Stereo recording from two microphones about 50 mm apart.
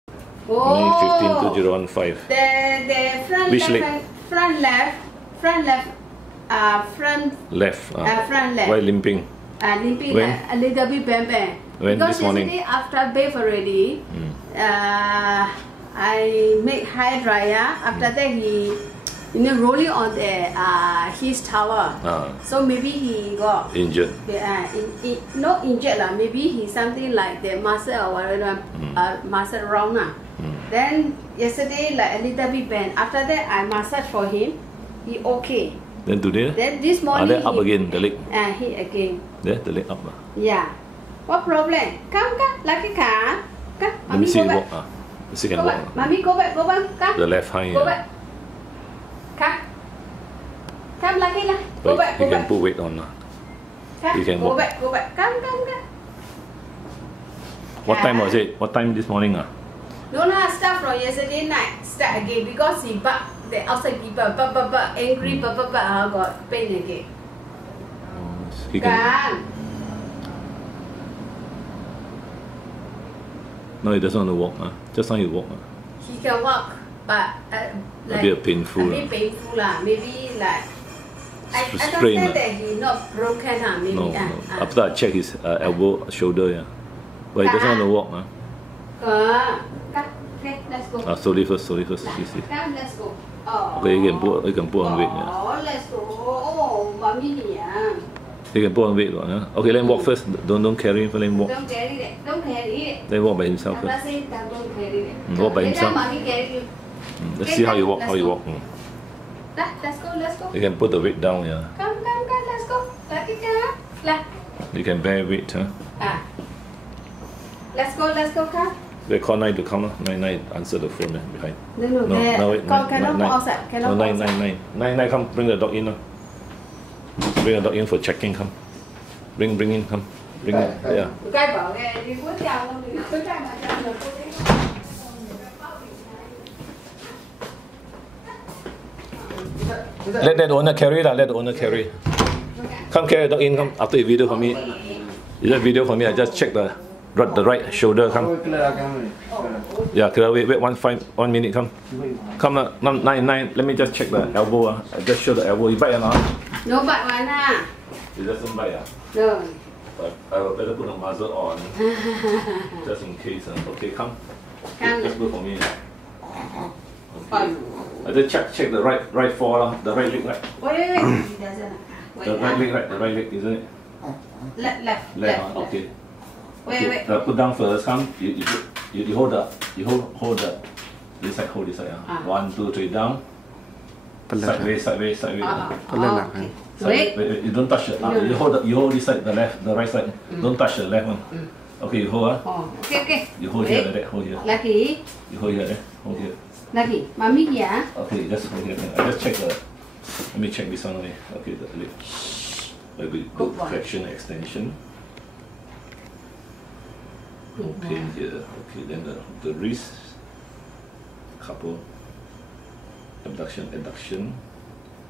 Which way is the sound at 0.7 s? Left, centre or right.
Centre.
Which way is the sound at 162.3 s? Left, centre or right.
Centre.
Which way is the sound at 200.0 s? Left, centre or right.
Centre.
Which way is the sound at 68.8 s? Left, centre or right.
Right.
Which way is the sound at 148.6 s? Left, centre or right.
Centre.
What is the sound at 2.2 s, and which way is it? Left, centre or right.
Female singing, right.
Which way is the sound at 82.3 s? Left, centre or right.
Right.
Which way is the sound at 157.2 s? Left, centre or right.
Centre.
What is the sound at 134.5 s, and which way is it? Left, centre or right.
Slam, centre.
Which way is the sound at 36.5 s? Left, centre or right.
Right.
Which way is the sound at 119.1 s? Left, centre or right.
Centre.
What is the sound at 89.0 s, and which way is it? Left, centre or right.
A woman's voice, right.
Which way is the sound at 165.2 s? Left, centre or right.
Centre.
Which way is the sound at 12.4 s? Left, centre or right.
Right.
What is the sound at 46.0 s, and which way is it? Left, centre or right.
A woman's voice, right.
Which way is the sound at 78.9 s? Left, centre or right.
Right.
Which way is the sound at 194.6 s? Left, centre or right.
Centre.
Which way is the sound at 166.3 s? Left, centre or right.
Centre.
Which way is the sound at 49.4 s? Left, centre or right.
Right.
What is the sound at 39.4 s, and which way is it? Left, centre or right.
Speech, centre.